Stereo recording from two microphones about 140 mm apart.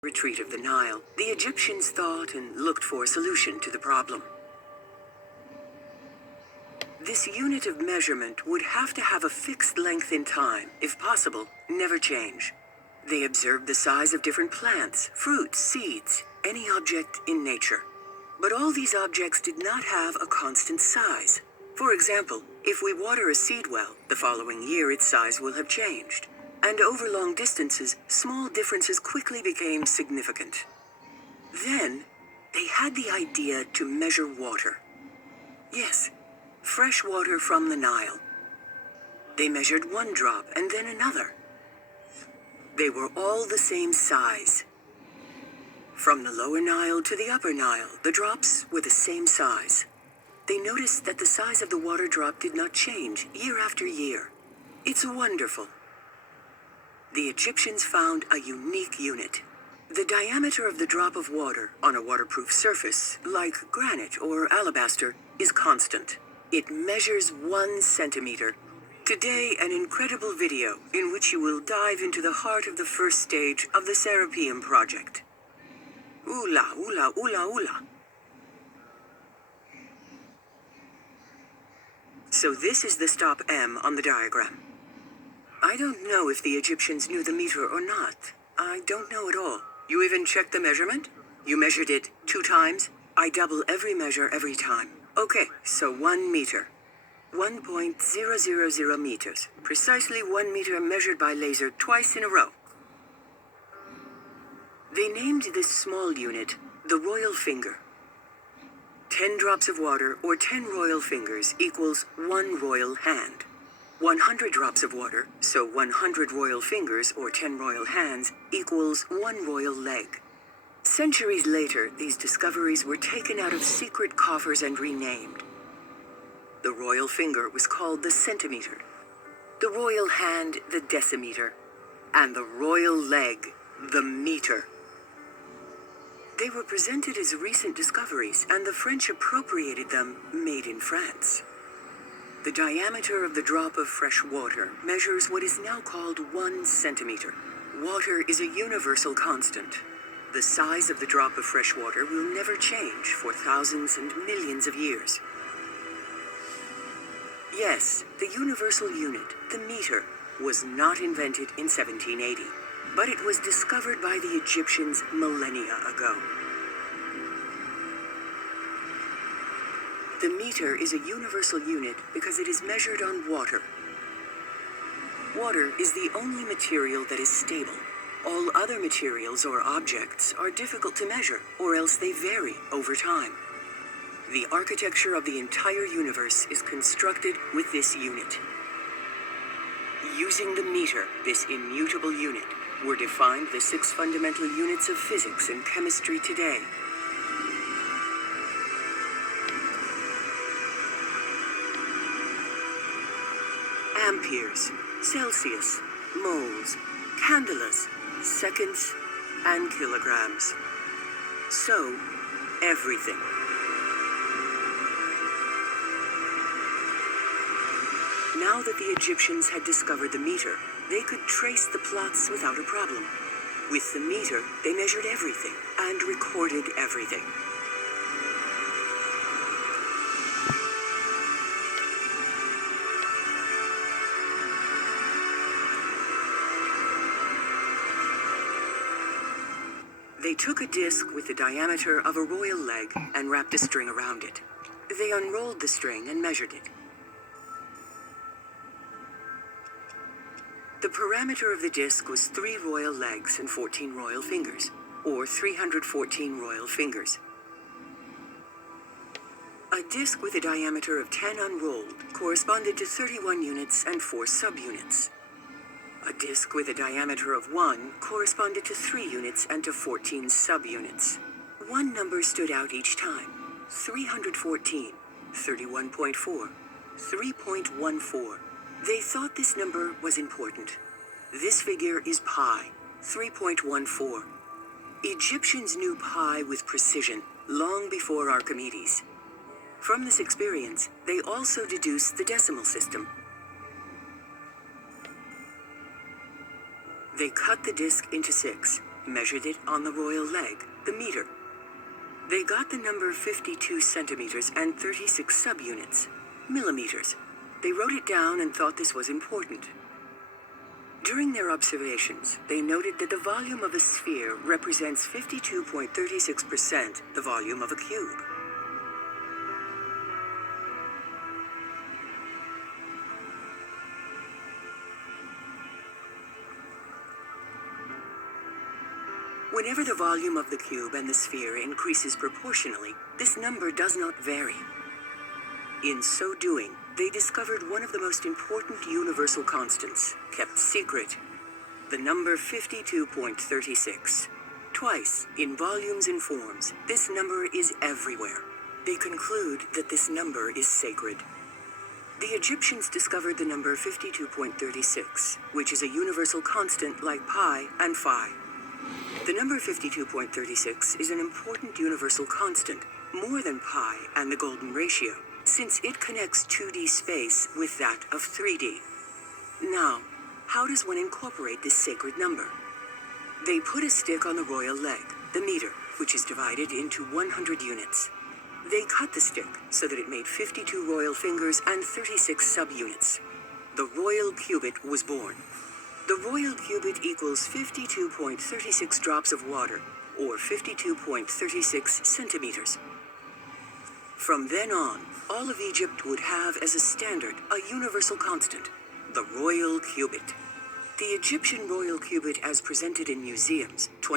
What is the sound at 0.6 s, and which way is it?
Speech, 20° right (ahead or behind).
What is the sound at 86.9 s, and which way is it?
Speech, 5° left (ahead or behind).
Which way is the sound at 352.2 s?
20° right (ahead or behind).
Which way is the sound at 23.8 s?
20° right (ahead or behind).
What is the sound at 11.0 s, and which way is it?
Speech, 20° right (ahead or behind).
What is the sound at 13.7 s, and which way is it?
Speech, 20° right (ahead or behind).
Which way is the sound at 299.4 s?
15° right (ahead or behind).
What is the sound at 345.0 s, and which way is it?
Speech, 15° right (ahead or behind).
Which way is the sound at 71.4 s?
20° right (ahead or behind).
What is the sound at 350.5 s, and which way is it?
Speech, 20° right (ahead or behind).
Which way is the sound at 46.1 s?
20° right (ahead or behind).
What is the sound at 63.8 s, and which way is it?
Speech, 20° right (ahead or behind).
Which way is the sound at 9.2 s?
Centre (ahead or behind).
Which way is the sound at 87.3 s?
20° right (ahead or behind).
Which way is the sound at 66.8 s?
20° right (ahead or behind).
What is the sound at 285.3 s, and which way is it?
Speech, 20° right (ahead or behind).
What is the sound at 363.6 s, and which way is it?
Speech, 20° right (ahead or behind).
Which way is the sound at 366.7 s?
20° right (ahead or behind).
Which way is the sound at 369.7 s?
15° right (ahead or behind).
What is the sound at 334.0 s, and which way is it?
Speech, 5° left (ahead or behind).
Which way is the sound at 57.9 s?
20° right (ahead or behind).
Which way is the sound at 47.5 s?
20° right (ahead or behind).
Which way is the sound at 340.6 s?
5° left (ahead or behind).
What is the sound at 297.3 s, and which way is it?
Speech, 15° right (ahead or behind).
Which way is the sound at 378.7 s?
20° right (ahead or behind).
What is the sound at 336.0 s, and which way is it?
Speech, 5° left (ahead or behind).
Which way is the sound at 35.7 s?
20° right (ahead or behind).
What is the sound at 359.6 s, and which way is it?
Speech, 20° right (ahead or behind).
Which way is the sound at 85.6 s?
20° right (ahead or behind).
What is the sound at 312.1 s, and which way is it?
Speech, 10° left (ahead or behind).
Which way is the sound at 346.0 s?
5° left (ahead or behind).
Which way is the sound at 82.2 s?
20° right (ahead or behind).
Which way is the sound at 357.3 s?
20° right (ahead or behind).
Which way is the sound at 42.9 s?
20° right (ahead or behind).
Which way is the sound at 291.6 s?
20° right (ahead or behind).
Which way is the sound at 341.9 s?
20° right (ahead or behind).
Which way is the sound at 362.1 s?
25° left (ahead or behind).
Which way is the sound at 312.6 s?
10° right (ahead or behind).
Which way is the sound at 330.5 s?
5° left (ahead or behind).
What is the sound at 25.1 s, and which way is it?
A man's voice, 20° right (ahead or behind).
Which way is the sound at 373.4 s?
20° right (ahead or behind).